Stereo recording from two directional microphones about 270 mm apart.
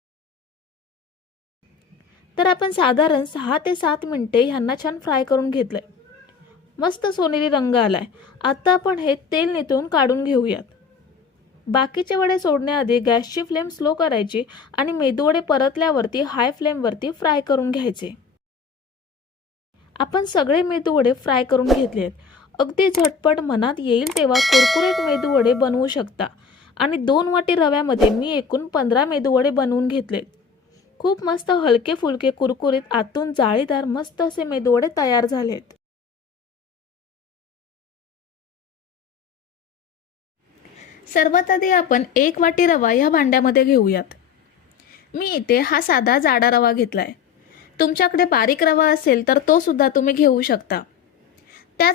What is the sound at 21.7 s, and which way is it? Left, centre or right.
Bell, centre.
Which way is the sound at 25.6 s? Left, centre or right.
Centre.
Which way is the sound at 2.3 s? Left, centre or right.
Centre.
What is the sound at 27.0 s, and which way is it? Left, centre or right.
Speech, centre.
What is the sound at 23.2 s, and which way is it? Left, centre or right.
Speech, centre.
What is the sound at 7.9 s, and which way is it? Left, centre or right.
A woman's voice, centre.